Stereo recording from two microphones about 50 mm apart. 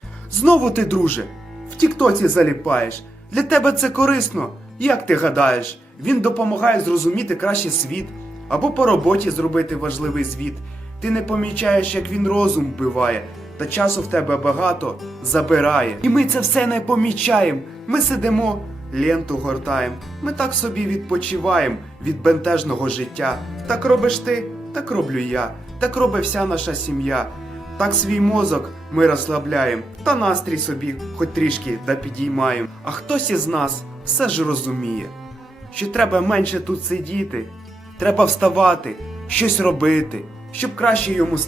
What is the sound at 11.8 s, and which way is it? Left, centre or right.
Speech, left.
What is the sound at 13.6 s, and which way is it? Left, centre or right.
Speech, left.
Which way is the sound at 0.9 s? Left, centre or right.
Left.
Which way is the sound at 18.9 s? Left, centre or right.
Centre.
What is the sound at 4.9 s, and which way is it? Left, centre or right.
Speech, left.